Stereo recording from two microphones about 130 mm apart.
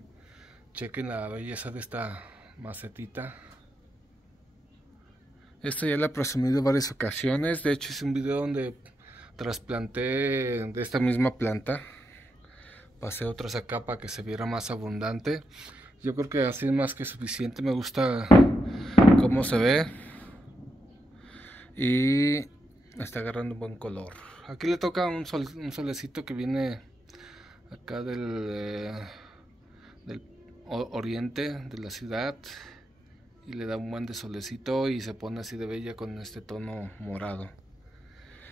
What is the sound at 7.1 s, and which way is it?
Speech, 10° left (ahead or behind).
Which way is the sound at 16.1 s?
20° right (ahead or behind).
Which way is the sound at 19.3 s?
10° left (ahead or behind).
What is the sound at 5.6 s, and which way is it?
Speech, 10° left (ahead or behind).